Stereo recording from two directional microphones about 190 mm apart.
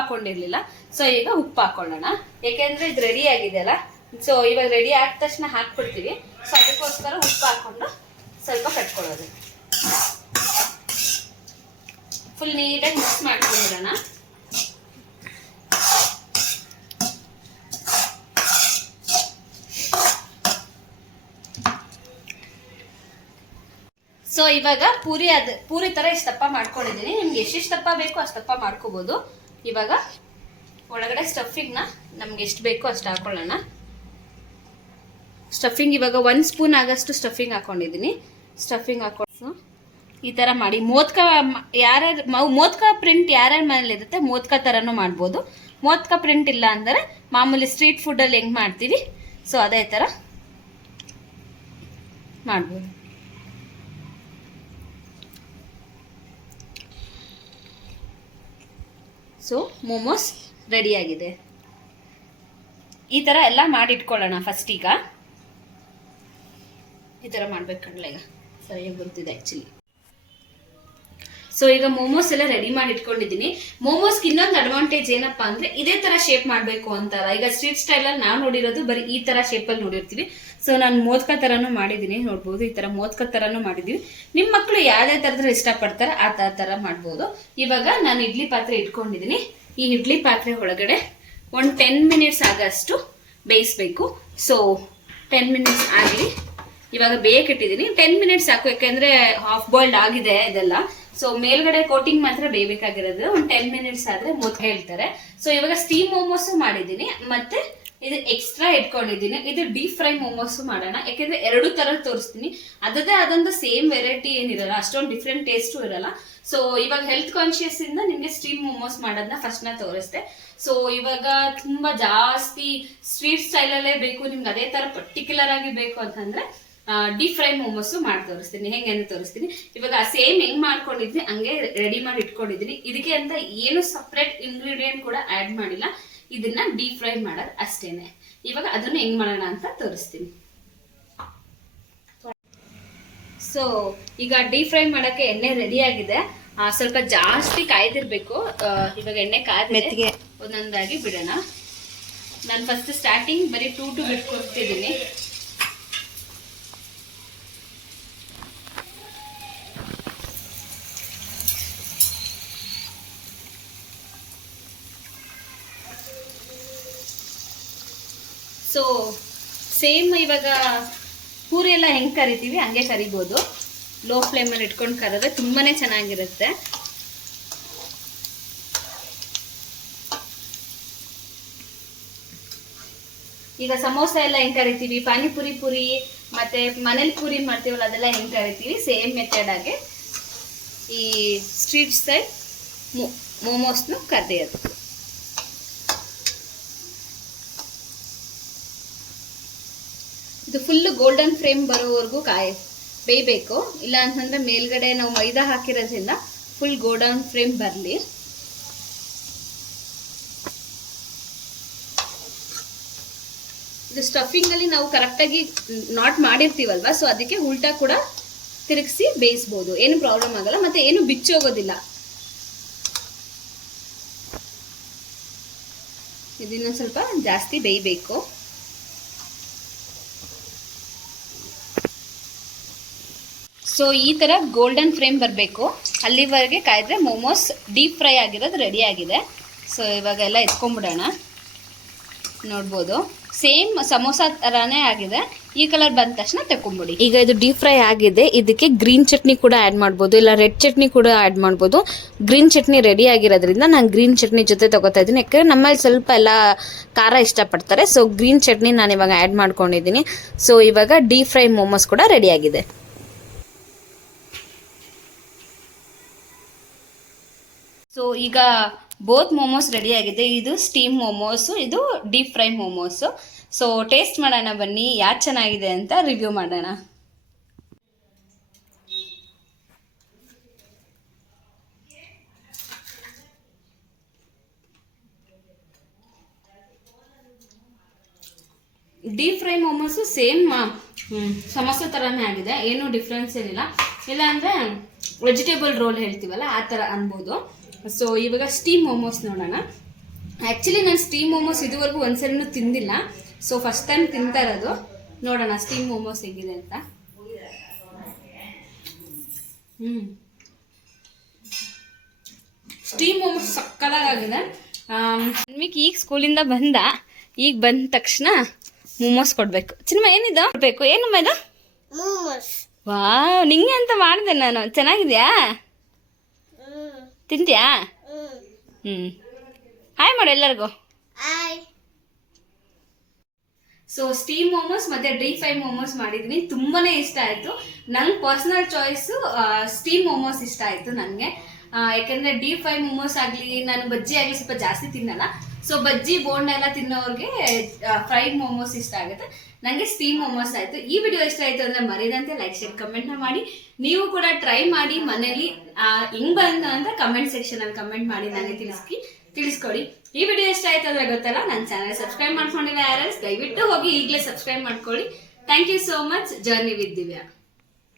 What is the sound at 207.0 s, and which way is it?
Speech, 50° left (ahead or behind).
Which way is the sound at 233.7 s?
Centre (ahead or behind).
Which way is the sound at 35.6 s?
25° left (ahead or behind).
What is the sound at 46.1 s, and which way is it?
A woman's voice, 20° left (ahead or behind).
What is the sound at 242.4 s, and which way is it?
A woman's voice, 5° left (ahead or behind).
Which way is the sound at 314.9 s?
10° left (ahead or behind).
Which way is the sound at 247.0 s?
30° left (ahead or behind).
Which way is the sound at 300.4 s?
20° left (ahead or behind).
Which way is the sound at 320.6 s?
10° left (ahead or behind).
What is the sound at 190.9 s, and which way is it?
A woman's voice, 50° left (ahead or behind).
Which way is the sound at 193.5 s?
50° left (ahead or behind).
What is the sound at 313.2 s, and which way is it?
Speech, 10° left (ahead or behind).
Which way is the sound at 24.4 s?
20° left (ahead or behind).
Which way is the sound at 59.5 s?
25° left (ahead or behind).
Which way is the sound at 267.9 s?
10° left (ahead or behind).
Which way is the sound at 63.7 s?
15° left (ahead or behind).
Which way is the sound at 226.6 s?
50° left (ahead or behind).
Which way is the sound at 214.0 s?
60° left (ahead or behind).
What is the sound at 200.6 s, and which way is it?
A woman's voice, 50° left (ahead or behind).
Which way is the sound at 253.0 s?
25° left (ahead or behind).